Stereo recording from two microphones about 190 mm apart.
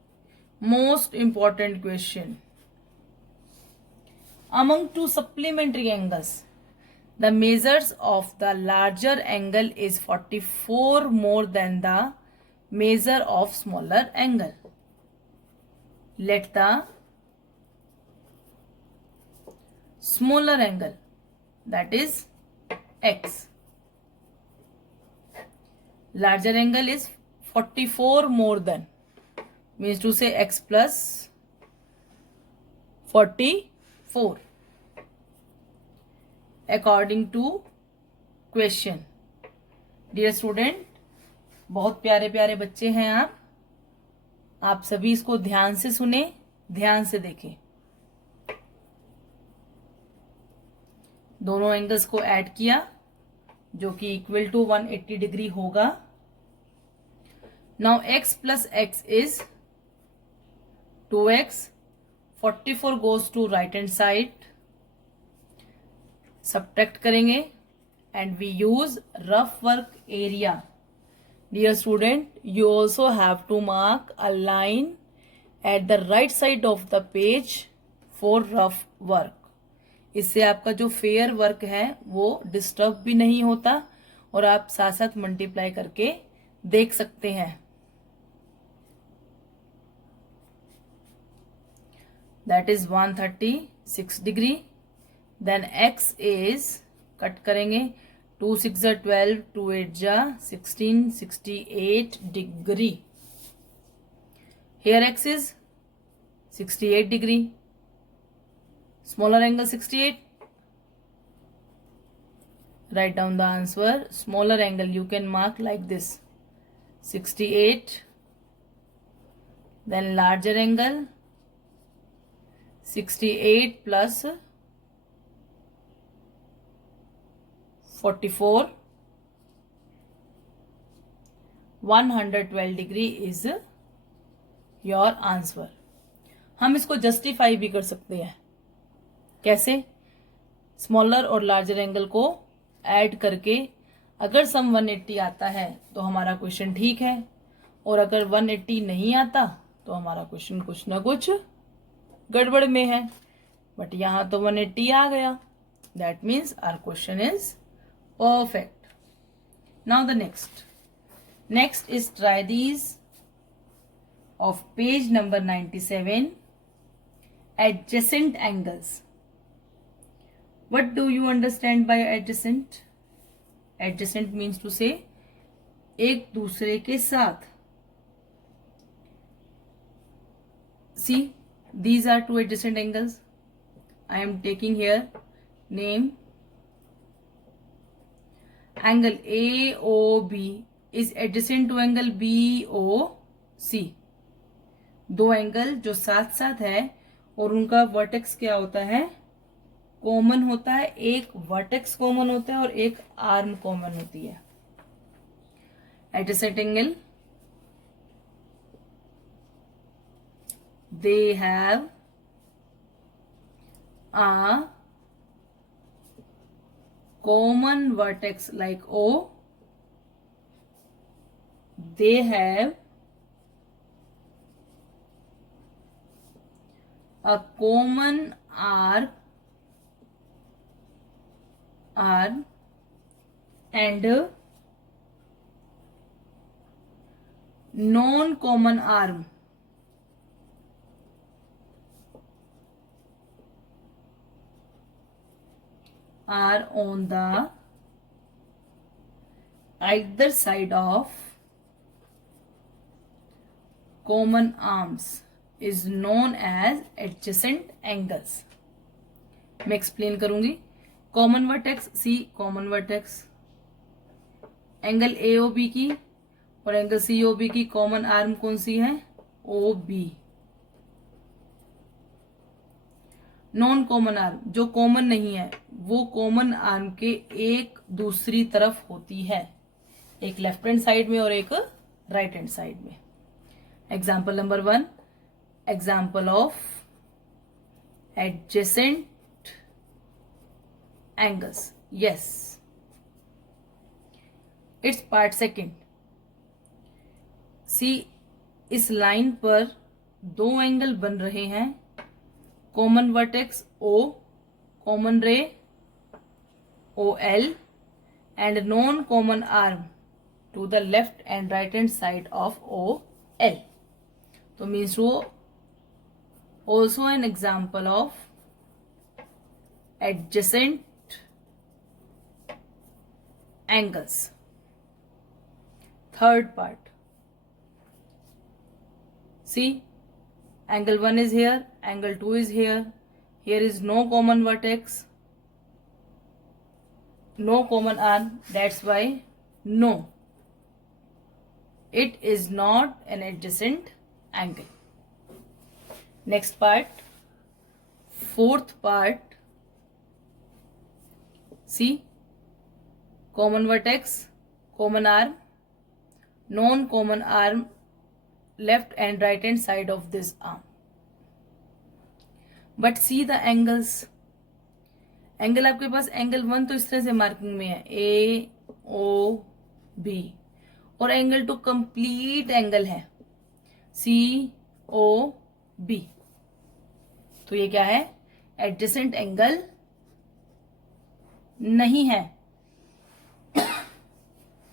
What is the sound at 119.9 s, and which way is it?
Speech, 45° right (ahead or behind).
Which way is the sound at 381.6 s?
45° right (ahead or behind).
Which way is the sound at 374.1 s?
55° right (ahead or behind).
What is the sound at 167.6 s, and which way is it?
A woman's voice, 45° right (ahead or behind).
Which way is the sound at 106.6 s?
45° right (ahead or behind).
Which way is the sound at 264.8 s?
60° right (ahead or behind).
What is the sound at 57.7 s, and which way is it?
Speech, 50° right (ahead or behind).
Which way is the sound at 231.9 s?
60° right (ahead or behind).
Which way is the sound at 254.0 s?
60° right (ahead or behind).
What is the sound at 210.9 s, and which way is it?
Speech, 60° right (ahead or behind).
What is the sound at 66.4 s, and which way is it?
Speech, 45° right (ahead or behind).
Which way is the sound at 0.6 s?
55° right (ahead or behind).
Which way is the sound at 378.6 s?
50° right (ahead or behind).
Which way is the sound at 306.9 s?
50° right (ahead or behind).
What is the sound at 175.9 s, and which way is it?
A woman's voice, 50° right (ahead or behind).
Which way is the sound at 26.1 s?
55° right (ahead or behind).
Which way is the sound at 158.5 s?
45° right (ahead or behind).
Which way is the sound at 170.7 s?
50° right (ahead or behind).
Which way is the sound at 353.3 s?
55° right (ahead or behind).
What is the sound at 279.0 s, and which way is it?
A woman's voice, 30° right (ahead or behind).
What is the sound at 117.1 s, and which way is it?
Speech, 40° right (ahead or behind).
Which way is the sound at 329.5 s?
50° right (ahead or behind).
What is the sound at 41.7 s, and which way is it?
Speech, 35° right (ahead or behind).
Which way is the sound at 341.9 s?
50° right (ahead or behind).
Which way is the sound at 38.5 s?
50° right (ahead or behind).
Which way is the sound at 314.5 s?
50° right (ahead or behind).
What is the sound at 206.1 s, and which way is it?
Speech, 60° right (ahead or behind).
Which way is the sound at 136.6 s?
45° right (ahead or behind).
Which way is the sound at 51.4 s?
55° right (ahead or behind).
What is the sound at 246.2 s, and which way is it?
Speech, 60° right (ahead or behind).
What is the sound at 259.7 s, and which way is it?
Speech, 50° right (ahead or behind).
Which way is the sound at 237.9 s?
60° right (ahead or behind).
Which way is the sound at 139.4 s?
35° right (ahead or behind).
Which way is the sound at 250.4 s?
60° right (ahead or behind).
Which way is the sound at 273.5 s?
60° right (ahead or behind).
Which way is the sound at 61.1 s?
45° right (ahead or behind).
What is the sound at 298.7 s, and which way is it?
Speech, 45° right (ahead or behind).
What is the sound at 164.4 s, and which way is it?
A woman's voice, 50° right (ahead or behind).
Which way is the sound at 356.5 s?
50° right (ahead or behind).